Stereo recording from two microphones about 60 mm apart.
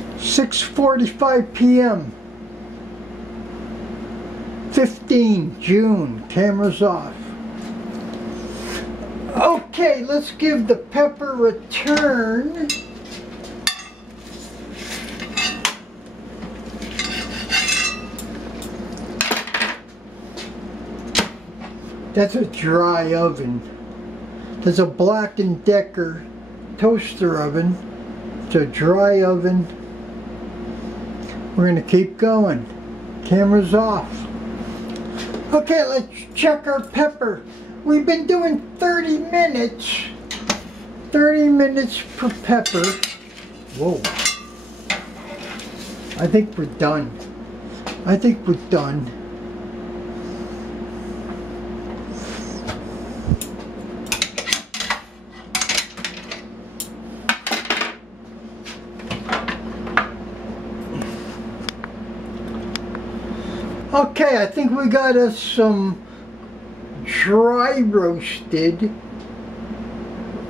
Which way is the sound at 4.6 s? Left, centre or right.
Right.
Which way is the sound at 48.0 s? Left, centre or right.
Right.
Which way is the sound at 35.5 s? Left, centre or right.
Right.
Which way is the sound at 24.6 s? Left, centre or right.
Right.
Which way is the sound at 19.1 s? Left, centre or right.
Left.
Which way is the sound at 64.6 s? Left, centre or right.
Right.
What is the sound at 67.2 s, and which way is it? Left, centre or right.
Speech, centre.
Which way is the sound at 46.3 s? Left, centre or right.
Right.